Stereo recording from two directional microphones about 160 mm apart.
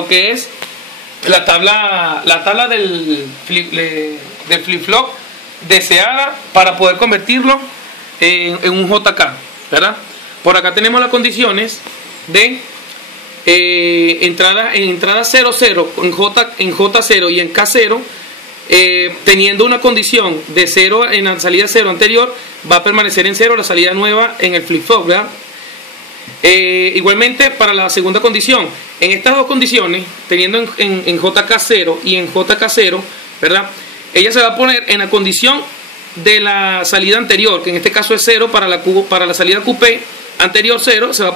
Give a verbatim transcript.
lo que es la tabla, la tabla del flip, del flip-flop deseada para poder convertirlo en, en un J K, ¿verdad? Por acá tenemos las condiciones de eh, entrada en entrada cero cero, en J, en J cero y en K cero, eh, teniendo una condición de cero en la salida cero anterior, va a permanecer en cero la salida nueva en el flip-flop, ¿verdad? Eh, igualmente para la segunda condición, en estas dos condiciones, teniendo en, en, en J K cero y en J K cero, ¿verdad? Ella se va a poner en la condición de la salida anterior, que en este caso es cero para la, para la salida Q P anterior cero, se va a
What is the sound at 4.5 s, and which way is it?
A man's voice, 25° right (ahead or behind).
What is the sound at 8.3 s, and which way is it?
Speech, 40° right (ahead or behind).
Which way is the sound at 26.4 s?
35° right (ahead or behind).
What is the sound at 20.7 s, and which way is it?
A man's voice, 35° right (ahead or behind).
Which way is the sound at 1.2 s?
65° right (ahead or behind).